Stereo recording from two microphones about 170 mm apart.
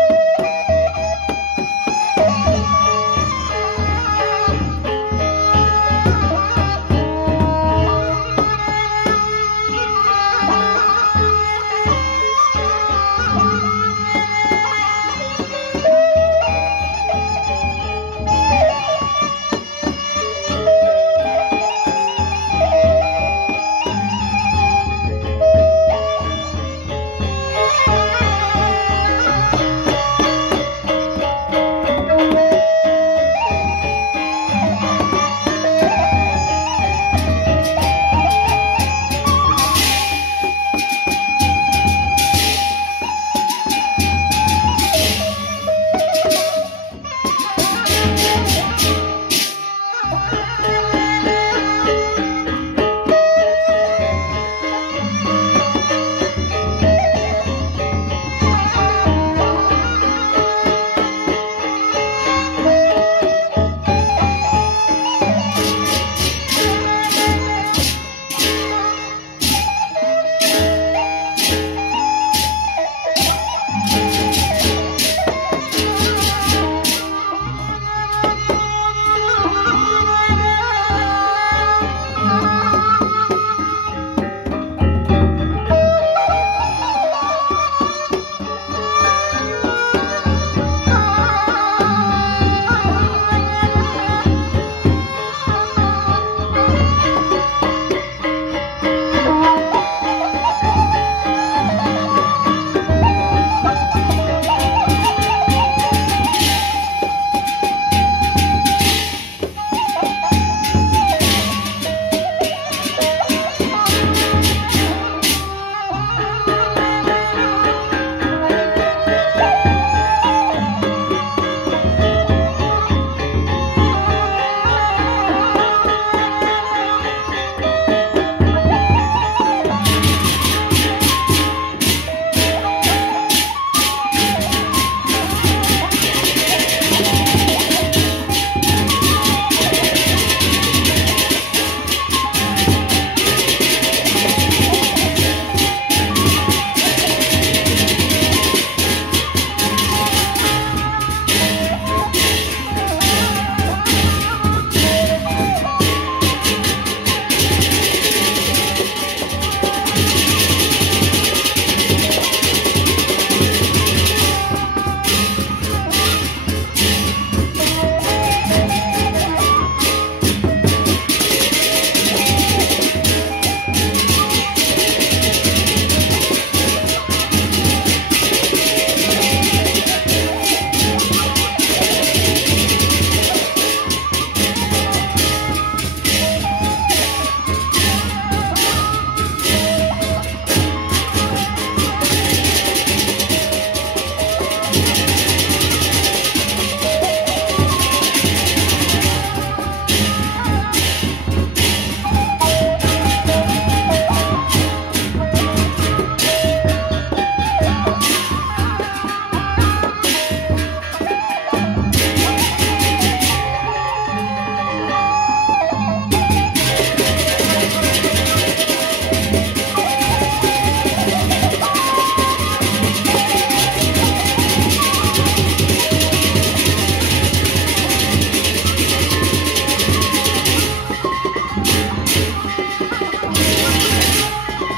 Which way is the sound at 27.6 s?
50° right (ahead or behind).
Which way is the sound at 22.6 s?
50° right (ahead or behind).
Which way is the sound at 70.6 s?
60° right (ahead or behind).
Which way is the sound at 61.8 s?
60° right (ahead or behind).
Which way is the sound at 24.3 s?
50° right (ahead or behind).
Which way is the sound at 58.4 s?
65° right (ahead or behind).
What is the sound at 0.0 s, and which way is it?
Music, 60° right (ahead or behind).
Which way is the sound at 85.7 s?
30° right (ahead or behind).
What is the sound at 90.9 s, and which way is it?
Music, 30° right (ahead or behind).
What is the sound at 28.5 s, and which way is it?
Music, 45° right (ahead or behind).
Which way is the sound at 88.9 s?
30° right (ahead or behind).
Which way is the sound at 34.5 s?
55° right (ahead or behind).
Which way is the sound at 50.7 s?
60° right (ahead or behind).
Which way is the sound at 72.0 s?
60° right (ahead or behind).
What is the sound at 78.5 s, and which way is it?
Music, 45° right (ahead or behind).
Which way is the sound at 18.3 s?
50° right (ahead or behind).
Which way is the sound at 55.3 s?
70° right (ahead or behind).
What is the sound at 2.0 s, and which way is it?
Music, 60° right (ahead or behind).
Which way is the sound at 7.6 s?
55° right (ahead or behind).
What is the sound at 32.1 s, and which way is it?
Music, 55° right (ahead or behind).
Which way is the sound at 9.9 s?
60° right (ahead or behind).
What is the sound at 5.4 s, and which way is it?
Music, 60° right (ahead or behind).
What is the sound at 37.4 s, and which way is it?
Music, 50° right (ahead or behind).